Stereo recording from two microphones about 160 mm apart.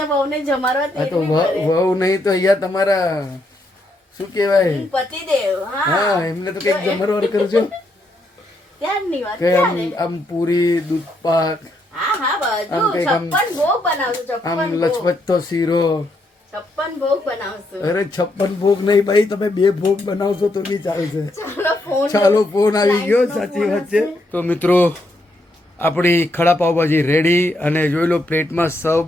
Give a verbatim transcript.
વહુને જમાડવા તો વહુ નહીં તો અહીંયા તમારા શું કહેવાય પતિદેવ. હા એમને તો કઈક જમરવાર કરજો. ત્યારની વાત કે આમ આમ પૂરી દૂધ પાક હા હા બધું છપ્પન ભોગ બનાવજો. છપ્પન આમ લચપત્તો શીરો છપ્પન ભોગ બનાવશો. અરે છપ્પન ભોગ નહીં ભાઈ, તમે બે ભોગ બનાવશો તો બી ચાલશે. ચાલો ફોન ચાલો ફોન આવી ગયો. સાચી વાત છે. તો મિત્રો આપણી ખડા પાવભાજી રેડી અને જોઈ લો પ્લેટમાં સર્વ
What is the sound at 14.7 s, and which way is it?
Speech, 25° left (ahead or behind).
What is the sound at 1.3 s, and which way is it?
Speech, 25° left (ahead or behind).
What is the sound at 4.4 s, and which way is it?
Speech, 25° left (ahead or behind).